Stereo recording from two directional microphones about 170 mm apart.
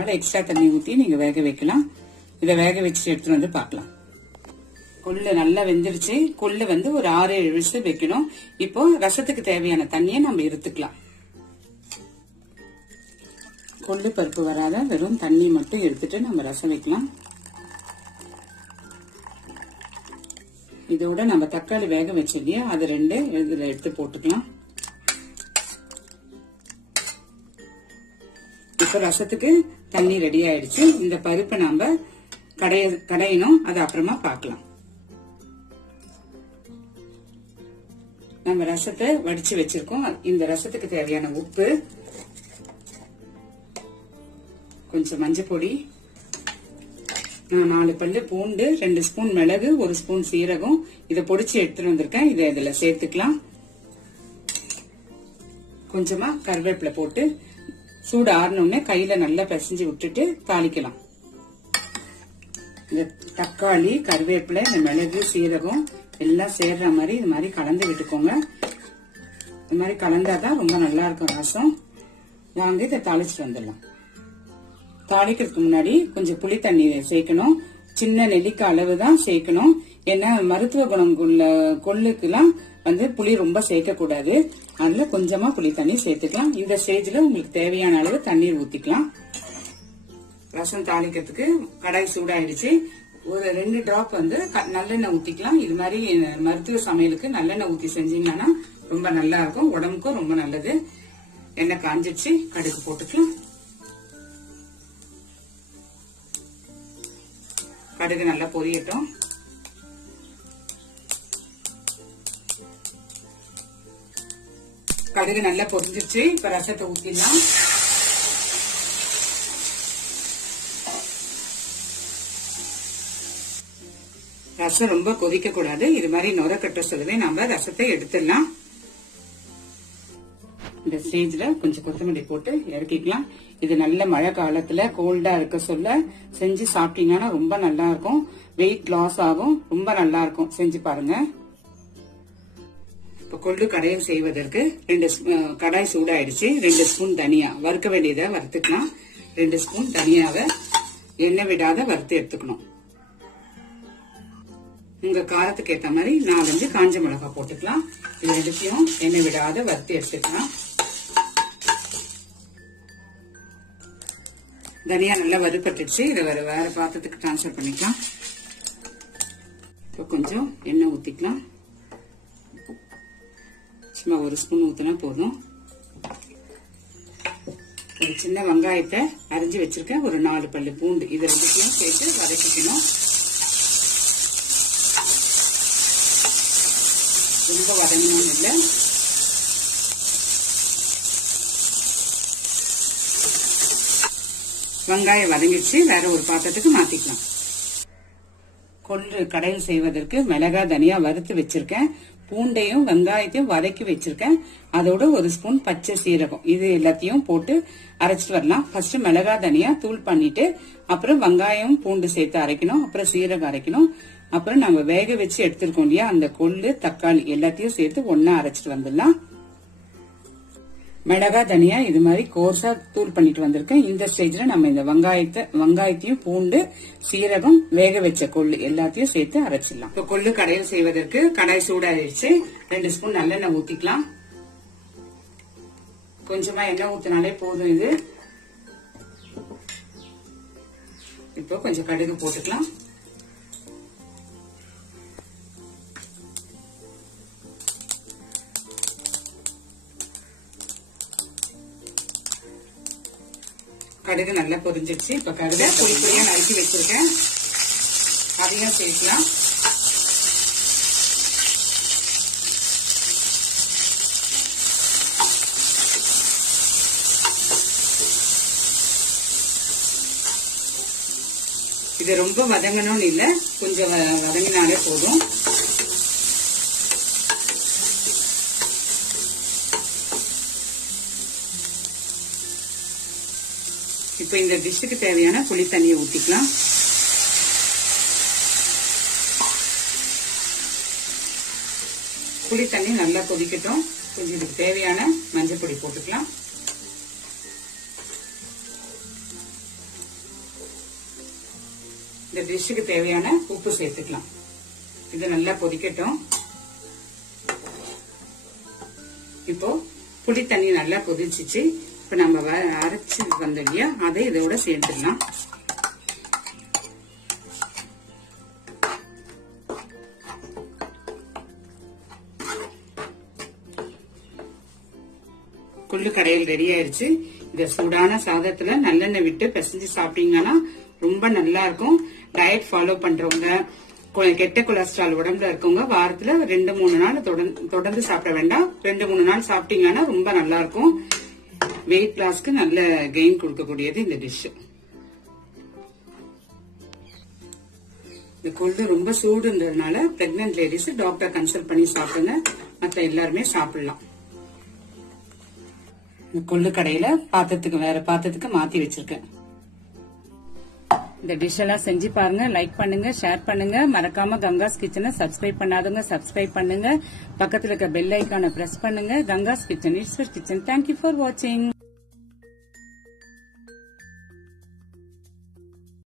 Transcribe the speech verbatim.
Extra தண்ணி ஊற்றி நீங்க வேக வைக்கலாம். இதை வேக வச்சுட்டு எடுத்துட்டு வந்து பார்க்கலாம். கொள்ளு நல்லா வெந்துடுச்சு. கொள்ளு வந்து ஒரு ஆறு ஏழு விசில் வைக்கணும். இப்போ ரசத்துக்கு தேவையான தண்ணியை நம்ம எடுத்துக்கலாம். கொள்ளு பருப்பு வராத வெறும் தண்ணி மட்டும் எடுத்துட்டு நம்ம ரசம் வைக்கலாம். இதோட நம்ம தக்காளி வேக வச்சு இல்லையா, அது ரெண்டு இதுல எடுத்து போட்டுக்கலாம். இப்ப ரசத்துக்கு தண்ணி ரெடி ஆயிடுச்சு. இந்த பருப்பை நாம கடைய கடையணும், அது அப்புறமா பார்க்கலாம். நம்ம ரசத்தை வடிச்சு வச்சிருக்கோம். இந்த ரசத்துக்கு தேவையான உப்பு, கொஞ்சம் மஞ்சள் பொடி, நான் நாலு பல்லு பூண்டு, ரெண்டு ஸ்பூன் மிளகு, ஒரு ஸ்பூன் சீரகம் இதை பொடிச்சு எடுத்துட்டு வந்திருக்கேன். இதை இதுல சேர்த்துக்கலாம். கொஞ்சமா கருவேப்பிலை போட்டு சூடு ஆறணும்னே கையில நல்லா பிசைஞ்சு விட்டுட்டு தாளிக்கலாம். இந்த தக்காளி, கருவேப்பிலை, இந்த மிளகு, சீரகம் எல்லாம் சேர்ற மாதிரி இது மாதிரி கலந்து விட்டுக்கோங்க. இது மாதிரி கலந்தாதான் ரொம்ப நல்லா இருக்கும் ரசம். வாங்க இதை தாளிச்சுட்டு வந்துடலாம். தாளிக்கிறதுக்கு முன்னாடி கொஞ்சம் புளி தண்ணி சேர்க்கணும். சின்ன நெல்லிக்காய் அளவு தான் சேர்க்கணும். ஏன்னா மருத்துவ குணம் உள்ள கொள்ளுக்கு எல்லாம் வந்து புளி ரொம்ப சேர்க்க கூடாது. அதுல கொஞ்சமா புளி தண்ணி சேர்த்துக்கலாம். இந்த ஸ்டேஜ்ல உங்களுக்கு தேவையான அளவு தண்ணீர் ஊத்திக்கலாம். ரசம் தாளிக்கிறதுக்கு கடாய் சூடாயிடுச்சு. ஒரு ரெண்டு டிராப் வந்து நல்லெண்ணெய் ஊத்திக்கலாம். இது மாதிரி மருத்துவ சமையலுக்கு நல்லெண்ணெய் ஊத்தி செஞ்சீங்கன்னா ரொம்ப நல்லா இருக்கும், உடம்புக்கும் ரொம்ப நல்லது. எண்ணெய் காஞ்சிடுச்சு, கடுகு போட்டுக்கலாம். கடுகு நல்லா பொரியட்டும். கடுகு நல்லா பொரிஞ்சிருச்சு. இப்ப ரசத்தை ஊத்திடலாம். ரசம் ரொம்ப கொதிக்க கூடாது. இது மாதிரி நுர கட்ட சொல்லவே நம்ம ரசத்தை எடுத்துடலாம். இந்த ஸ்டேஜ்ல கொஞ்சம் கொத்தமல்லி போட்டு இறக்கிக்கலாம். இது நல்ல மழை காலத்துல கோல்டா இருக்க சொல்ல செஞ்சு சாப்பிட்டீங்கன்னா ரொம்ப நல்லா இருக்கும். வெயிட் லாஸ் ஆகும், ரொம்ப நல்லா இருக்கும். செஞ்சு பாருங்க. இப்ப கொள்ளு கடையில் செய்வதற்கு ரெண்டு கடாய் சூடாயிடுச்சு. ரெண்டு ஸ்பூன் தனியா வறுக்க வேண்டியதை வறுத்துக்கலாம். ரெண்டு ஸ்பூன் தனியாவை எண்ணெய் விடாத வறுத்து எடுத்துக்கணும். உங்க காரத்துக்கு ஏற்ற மாதிரி நாலஞ்சு காஞ்ச மிளகாய் போட்டுக்கலாம். இது ரெண்டுத்தையும் எண்ணெய் விடாத வறுத்து எடுத்துக்கலாம். தனியா நல்லா வறுப்பட்டுச்சு. இதை வேற வேற பாத்திரத்துக்கு டிரான்ஸ்பர் பண்ணிக்கலாம். இப்போ கொஞ்சம் எண்ணெய் ஊத்திக்கலாம். சும்மா ஒரு ஸ்பூன் ஊத்தினா போதும். ஒரு சின்ன வெங்காயத்தை அரிஞ்சு வச்சிருக்கேன். ஒரு நாலு பல்லு பூண்டு இது ரெண்டுத்தையும் சேர்த்து வதக்கிக்கணும். ரொம்ப வதங்கணும்னு இல்லை. வெங்காயம் வதங்கிடுச்சு. வேற ஒரு பாத்திரத்துக்கு மாத்திக்கலாம். கொள்ளு கடையில் செய்வதற்கு மிளகா தனியா வறுத்து வச்சிருக்கேன். பூண்டையும் வெங்காயத்தையும் வதக்கி வச்சிருக்கேன். அதோட ஒரு ஸ்பூன் பச்சை சீரகம் இது எல்லாத்தையும் போட்டு அரைச்சிட்டு வரலாம். ஃபர்ஸ்ட் மிளகா தனியா தூள் பண்ணிட்டு அப்புறம் வெங்காயம் பூண்டு சேர்த்து அரைக்கணும். அப்புறம் சீரகம் அரைக்கணும். அப்புறம் நம்ம வேக வச்சு எடுத்திருக்கோம் இல்லையா அந்த கொள்ளு தக்காளி எல்லாத்தையும் சேர்த்து ஒன்னா அரைச்சிட்டு வந்துடலாம். மிளகா தனியா இது மாதிரி கோர்ஸா தூள் பண்ணிட்டு வந்திருக்கேன். இந்த ஸ்டேஜ்ல நம்ம இந்த வெங்காயத்தை வெங்காயத்தையும் பூண்டு சீரகம் வேக வச்ச கொள்ளு எல்லாத்தையும் சேர்த்து அரைச்சிடலாம். இப்ப கொள்ளு கடையில் செய்வதற்கு கடாய் சூடாயிருச்சு. ரெண்டு ஸ்பூன் நல்லெண்ணெய் ஊத்திக்கலாம். கொஞ்சமா எண்ணெய் ஊத்தினாலே போதும். இது இப்போ கொஞ்சம் கடுகு போட்டுக்கலாம். கடுகு நல்லா பொரிஞ்சிருச்சு. இப்ப கடுகு பொடி பொடியா நறுக்கி வச்சிருக்கேன். அதையும் சேர்க்கலாம். இது ரொம்ப வதங்கணும்னு இல்ல, கொஞ்சம் வதங்கினாலே போதும். இப்ப இந்த டிஷ்ஷுக்கு தேவையான புளி தண்ணியை ஊத்திக்கலாம். புளி தண்ணி நல்லா கொதிக்கட்டும். கொஞ்சம் இதுக்கு தேவையான மஞ்சள் பொடி போட்டுக்கலாம். இந்த டிஷ்ஷுக்கு தேவையான உப்பு சேர்த்துக்கலாம். இது நல்லா கொதிக்கட்டும். இப்போ புளி தண்ணி நல்லா கொதிச்சிச்சு. இப்ப நம்ம அரைச்சு வந்தோம் இல்லையா அதை இதோட சேர்த்துடலாம். கொள்ளு கடையில் ரெடி ஆயிருச்சு. இந்த சூடான சாதத்துல நல்லெண்ணெய் விட்டு பிசைஞ்சு சாப்பிட்டீங்கன்னா ரொம்ப நல்லா இருக்கும். டயட் ஃபாலோ பண்றவங்க, கெட்ட கொலஸ்ட்ரால் உடம்புல இருக்கவங்க வாரத்துல ரெண்டு மூணு நாள் தொடர்ந்து சாப்பிட வேண்டாம். ரெண்டு மூணு நாள் சாப்பிட்டீங்கன்னா ரொம்ப நல்லா இருக்கும். வெயிட் லாஸ்க்கு நல்ல கெயின் கொடுக்கக்கூடியது இந்த டிஷ். இந்த கொள்ளு ரொம்ப சூடுன்றதுனால பிரெக்னன்ட் லேடிஸ் டாக்டர் கன்சல்ட் பண்ணி சாப்பிடுங்க. மத்த எல்லாருமே சாப்பிடலாம். இந்த கொள்ளு கடையில பாத்திரத்துக்கு வேற பாத்திரத்துக்கு மாத்தி வச்சிருக்கேன். இந்த டிஷ் எல்லாம் செஞ்சு பாருங்க. லைக் பண்ணுங்க, ஷேர் பண்ணுங்க. மறக்காம கங்காஸ் கிச்சனை சப்ஸ்கிரைப் பண்ணாதவங்க சப்ஸ்கிரைப் பண்ணுங்க. பக்கத்துல இருக்க பெல் ஐக்கானை பிரஸ் பண்ணுங்க. Gangas kitchen it's kitchen. Thank you for வாட்சிங்.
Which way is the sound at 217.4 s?
40° right (ahead or behind).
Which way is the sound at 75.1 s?
35° right (ahead or behind).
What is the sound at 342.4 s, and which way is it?
A woman's voice, 65° right (ahead or behind).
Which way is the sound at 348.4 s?
70° right (ahead or behind).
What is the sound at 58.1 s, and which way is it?
Cutlery, 35° right (ahead or behind).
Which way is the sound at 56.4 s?
40° right (ahead or behind).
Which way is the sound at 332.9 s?
70° right (ahead or behind).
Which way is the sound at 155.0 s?
65° right (ahead or behind).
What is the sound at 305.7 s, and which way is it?
Speech, 70° right (ahead or behind).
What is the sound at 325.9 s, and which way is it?
Speech, 45° right (ahead or behind).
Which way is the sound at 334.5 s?
70° right (ahead or behind).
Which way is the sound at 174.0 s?
45° right (ahead or behind).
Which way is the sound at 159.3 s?
65° right (ahead or behind).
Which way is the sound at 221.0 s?
35° right (ahead or behind).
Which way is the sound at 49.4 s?
40° right (ahead or behind).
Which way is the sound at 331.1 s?
55° right (ahead or behind).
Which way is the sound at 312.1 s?
75° right (ahead or behind).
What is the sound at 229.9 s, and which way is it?
Speech, 75° right (ahead or behind).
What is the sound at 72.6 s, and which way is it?
Speech, 35° right (ahead or behind).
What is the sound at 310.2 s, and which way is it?
Speech, 75° right (ahead or behind).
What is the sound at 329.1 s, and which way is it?
A woman's voice, 70° right (ahead or behind).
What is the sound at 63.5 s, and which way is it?
Cutlery, 35° right (ahead or behind).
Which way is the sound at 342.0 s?
55° right (ahead or behind).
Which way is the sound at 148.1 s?
55° right (ahead or behind).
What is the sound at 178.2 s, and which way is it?
Speech, 65° right (ahead or behind).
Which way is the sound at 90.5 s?
70° right (ahead or behind).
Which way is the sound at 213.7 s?
35° right (ahead or behind).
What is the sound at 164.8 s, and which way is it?
Speech, 50° right (ahead or behind).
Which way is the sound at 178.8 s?
50° right (ahead or behind).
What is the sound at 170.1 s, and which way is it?
Speech, 50° right (ahead or behind).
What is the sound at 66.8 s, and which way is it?
Cutlery, 40° right (ahead or behind).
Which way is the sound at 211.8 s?
40° right (ahead or behind).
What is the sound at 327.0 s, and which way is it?
Speech, 60° right (ahead or behind).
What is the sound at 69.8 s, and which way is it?
Cutlery, 40° right (ahead or behind).